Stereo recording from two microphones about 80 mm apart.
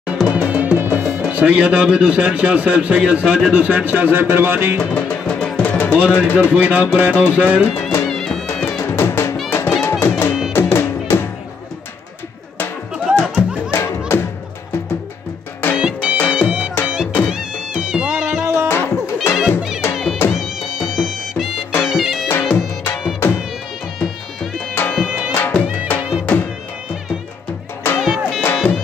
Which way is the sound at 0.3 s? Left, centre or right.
Centre.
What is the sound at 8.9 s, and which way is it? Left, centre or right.
Music, left.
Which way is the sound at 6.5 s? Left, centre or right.
Centre.